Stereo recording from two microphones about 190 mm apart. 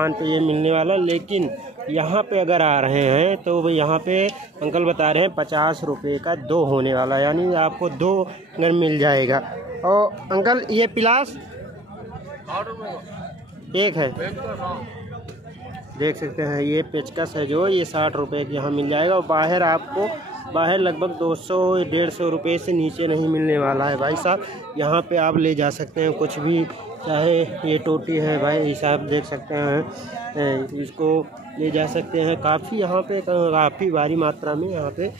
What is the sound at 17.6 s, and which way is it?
Speech, 25° right (ahead or behind).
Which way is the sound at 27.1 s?
30° right (ahead or behind).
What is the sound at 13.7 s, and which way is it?
Speech, 25° right (ahead or behind).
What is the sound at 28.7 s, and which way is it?
Speech, 35° right (ahead or behind).